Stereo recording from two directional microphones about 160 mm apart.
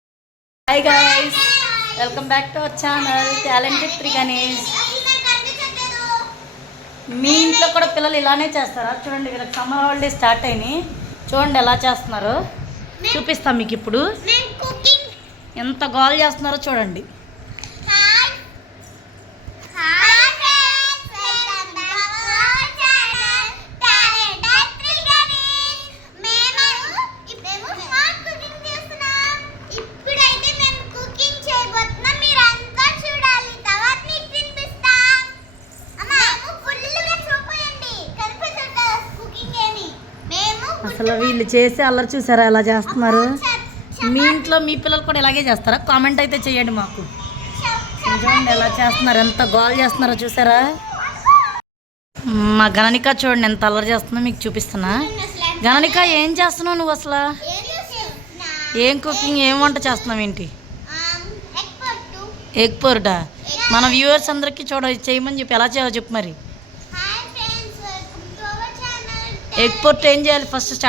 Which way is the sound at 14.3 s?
90° right.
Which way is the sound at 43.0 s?
15° right (ahead or behind).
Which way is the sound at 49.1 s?
90° left.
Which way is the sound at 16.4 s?
20° left (ahead or behind).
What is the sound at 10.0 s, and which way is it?
A child's voice, 10° left (ahead or behind).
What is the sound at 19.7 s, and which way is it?
Babbling, 5° right (ahead or behind).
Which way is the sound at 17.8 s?
30° right (ahead or behind).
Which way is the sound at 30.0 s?
50° left (ahead or behind).